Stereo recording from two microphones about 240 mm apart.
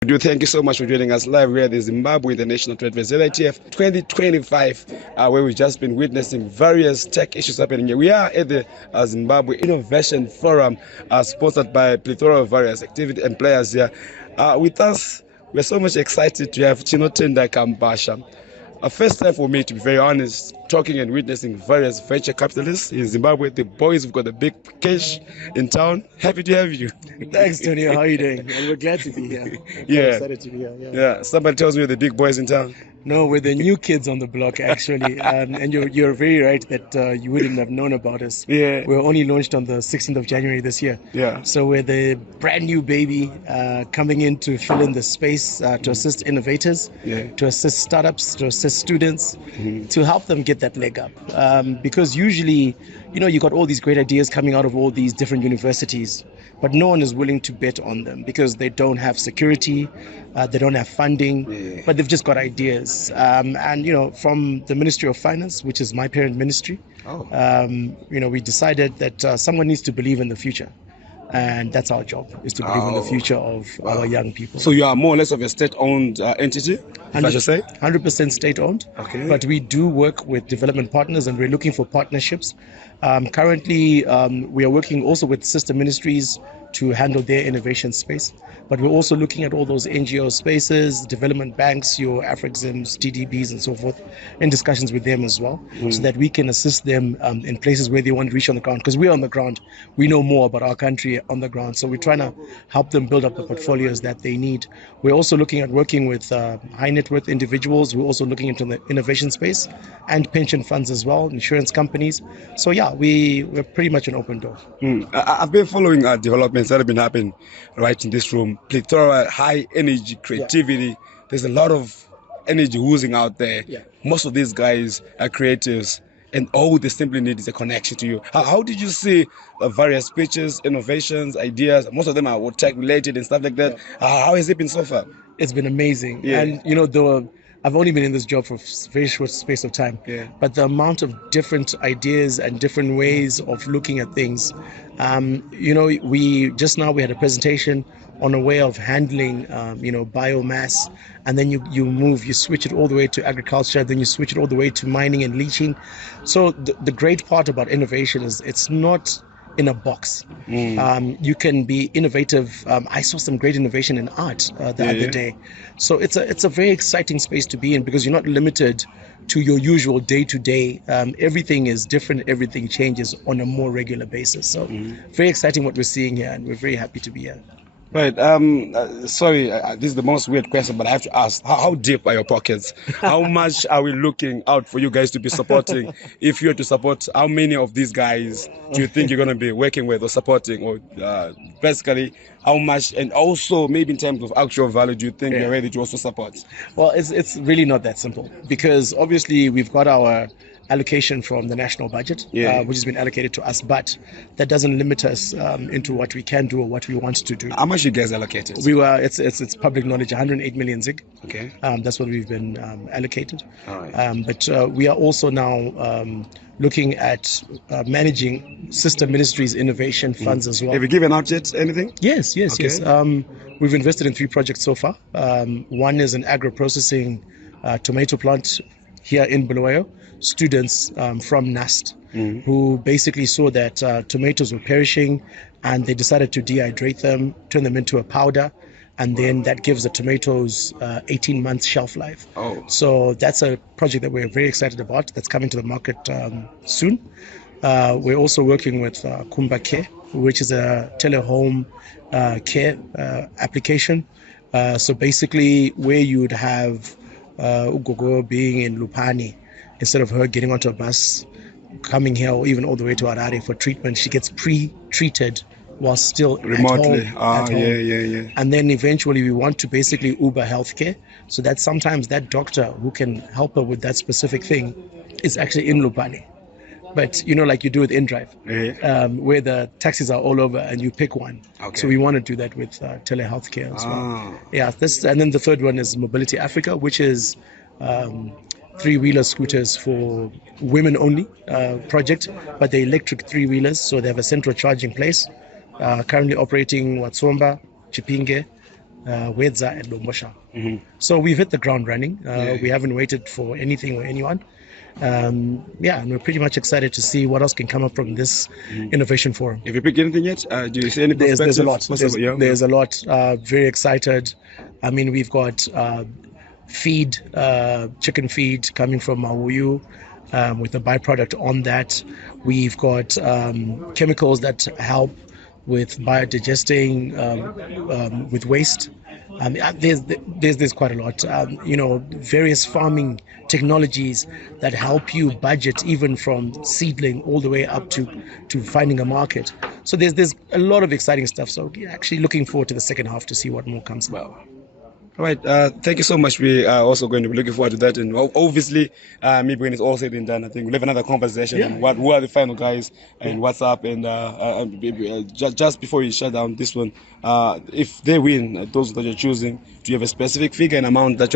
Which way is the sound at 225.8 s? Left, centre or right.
Left.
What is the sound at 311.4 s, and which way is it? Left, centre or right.
Speech, left.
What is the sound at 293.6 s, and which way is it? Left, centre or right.
Speech, left.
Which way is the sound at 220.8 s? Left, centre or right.
Centre.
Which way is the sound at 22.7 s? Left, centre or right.
Left.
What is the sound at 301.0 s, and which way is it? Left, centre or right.
Speech, left.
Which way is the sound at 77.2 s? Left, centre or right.
Left.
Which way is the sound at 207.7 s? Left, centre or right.
Left.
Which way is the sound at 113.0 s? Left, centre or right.
Left.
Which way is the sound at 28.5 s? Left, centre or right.
Left.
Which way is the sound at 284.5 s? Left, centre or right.
Left.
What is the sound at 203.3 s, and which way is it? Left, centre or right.
Speech, left.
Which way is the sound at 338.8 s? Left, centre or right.
Left.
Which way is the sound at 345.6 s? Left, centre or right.
Left.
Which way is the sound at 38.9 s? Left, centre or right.
Left.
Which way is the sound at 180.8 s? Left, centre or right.
Left.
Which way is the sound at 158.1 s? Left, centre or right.
Left.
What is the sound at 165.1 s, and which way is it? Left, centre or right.
A man's voice, left.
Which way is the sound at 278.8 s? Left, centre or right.
Left.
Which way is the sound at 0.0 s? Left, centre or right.
Left.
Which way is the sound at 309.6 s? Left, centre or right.
Centre.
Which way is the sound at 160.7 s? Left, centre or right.
Left.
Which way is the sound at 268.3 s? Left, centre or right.
Left.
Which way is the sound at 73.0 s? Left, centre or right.
Left.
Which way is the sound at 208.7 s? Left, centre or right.
Left.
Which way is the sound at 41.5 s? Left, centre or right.
Left.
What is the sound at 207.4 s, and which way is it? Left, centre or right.
A man's voice, centre.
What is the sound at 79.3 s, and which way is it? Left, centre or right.
Speech, left.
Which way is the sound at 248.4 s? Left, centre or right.
Left.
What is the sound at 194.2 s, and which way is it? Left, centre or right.
Speech, left.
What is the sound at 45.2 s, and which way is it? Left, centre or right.
Speech, left.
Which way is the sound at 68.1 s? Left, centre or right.
Left.